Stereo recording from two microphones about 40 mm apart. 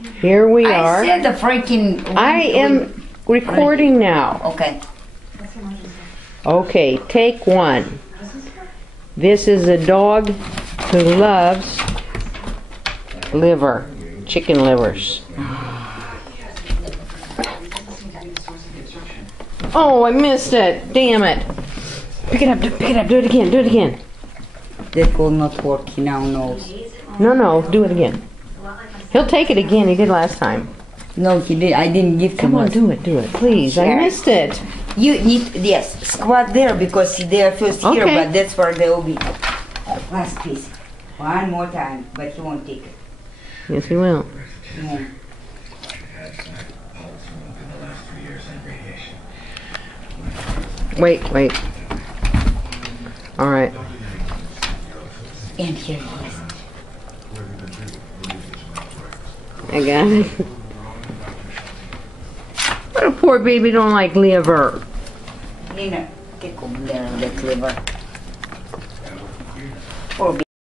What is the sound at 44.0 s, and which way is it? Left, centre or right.
A woman's voice, right.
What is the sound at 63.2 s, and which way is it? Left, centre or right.
Speech, right.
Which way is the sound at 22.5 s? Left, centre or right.
Centre.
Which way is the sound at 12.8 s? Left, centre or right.
Centre.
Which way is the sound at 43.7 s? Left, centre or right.
Right.